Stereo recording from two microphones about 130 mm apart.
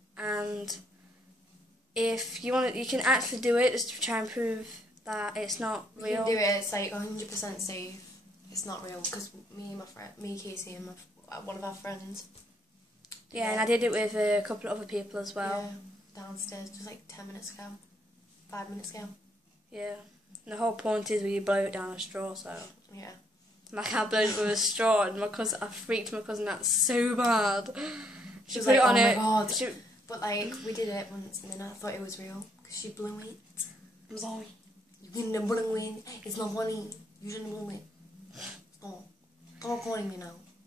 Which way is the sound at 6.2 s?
25° left (ahead or behind).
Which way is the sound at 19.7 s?
10° right (ahead or behind).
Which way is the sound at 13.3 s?
10° right (ahead or behind).